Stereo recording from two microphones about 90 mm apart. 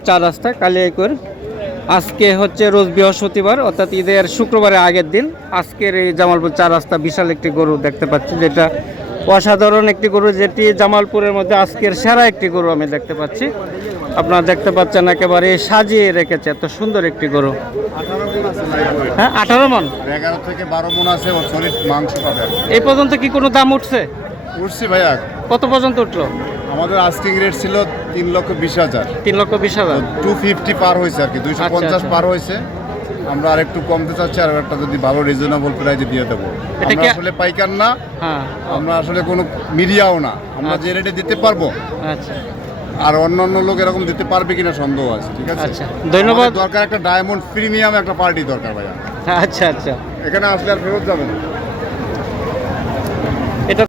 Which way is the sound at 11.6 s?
35° left (ahead or behind).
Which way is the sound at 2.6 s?
50° left (ahead or behind).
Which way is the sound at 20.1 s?
60° left (ahead or behind).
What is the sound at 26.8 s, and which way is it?
Speech, 90° left.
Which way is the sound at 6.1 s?
50° left (ahead or behind).